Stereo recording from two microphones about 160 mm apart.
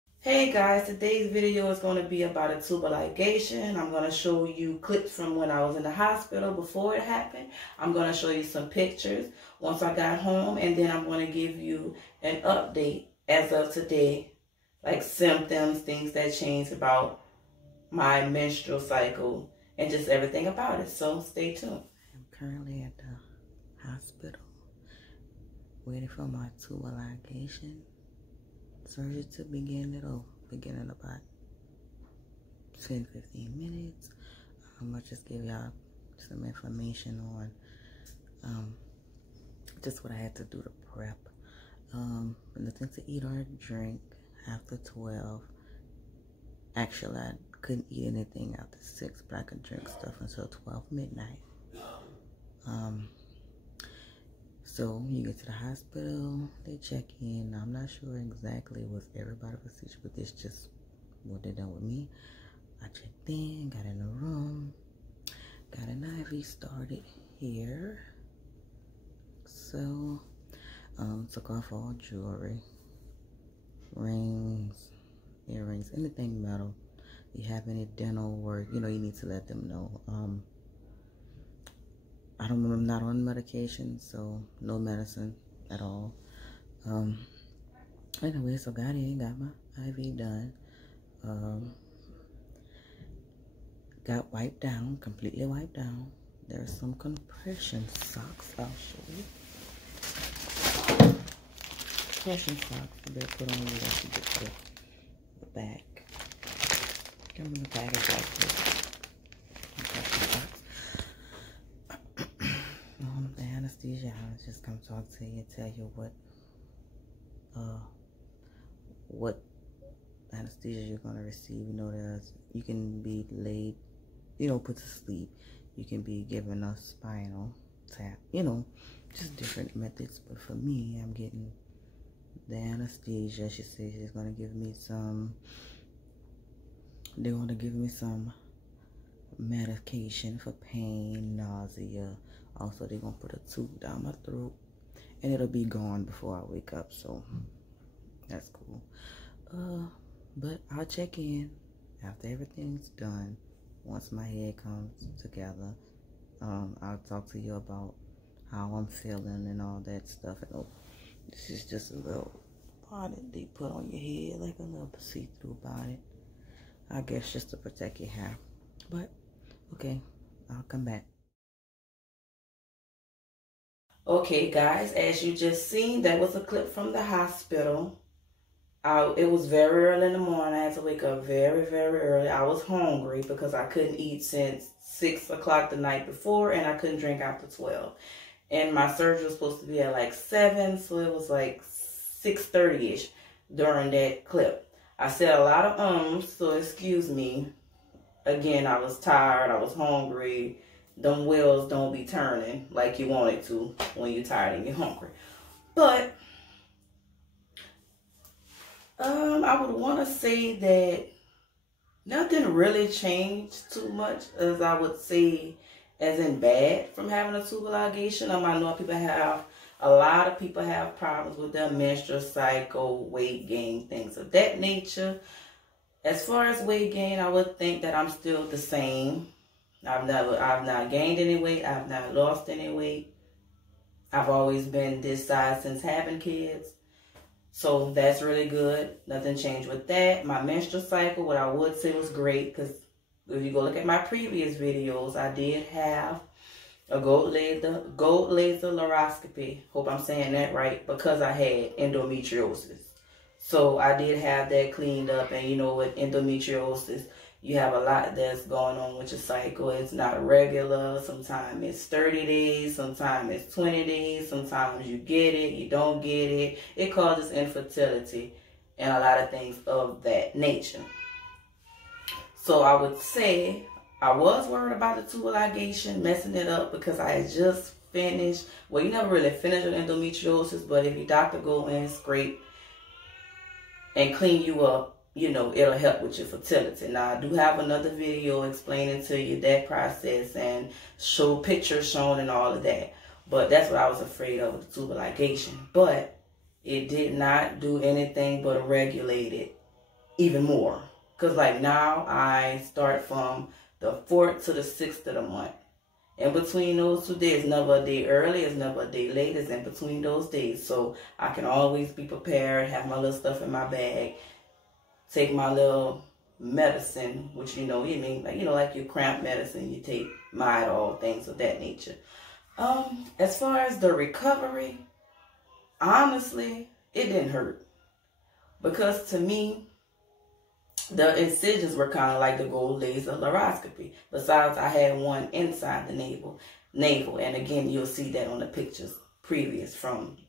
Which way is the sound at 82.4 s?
20° left (ahead or behind).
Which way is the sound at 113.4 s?
10° left (ahead or behind).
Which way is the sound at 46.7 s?
15° left (ahead or behind).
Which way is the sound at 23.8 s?
10° left (ahead or behind).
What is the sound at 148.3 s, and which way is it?
Speech, 10° left (ahead or behind).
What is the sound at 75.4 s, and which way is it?
Speech, 20° left (ahead or behind).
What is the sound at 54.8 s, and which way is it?
Speech, 15° left (ahead or behind).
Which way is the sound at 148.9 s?
10° left (ahead or behind).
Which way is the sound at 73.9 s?
20° left (ahead or behind).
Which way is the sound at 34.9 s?
15° left (ahead or behind).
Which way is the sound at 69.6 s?
20° left (ahead or behind).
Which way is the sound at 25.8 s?
10° left (ahead or behind).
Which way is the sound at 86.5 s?
15° left (ahead or behind).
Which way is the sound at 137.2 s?
10° left (ahead or behind).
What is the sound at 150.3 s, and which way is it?
Speech, 10° left (ahead or behind).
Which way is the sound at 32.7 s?
15° left (ahead or behind).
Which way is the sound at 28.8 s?
10° left (ahead or behind).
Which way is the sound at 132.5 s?
10° left (ahead or behind).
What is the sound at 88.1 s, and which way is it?
Speech, 15° left (ahead or behind).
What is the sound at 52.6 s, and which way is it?
Speech, 15° left (ahead or behind).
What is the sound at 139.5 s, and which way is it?
Speech, 10° left (ahead or behind).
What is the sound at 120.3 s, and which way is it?
Speech, 5° left (ahead or behind).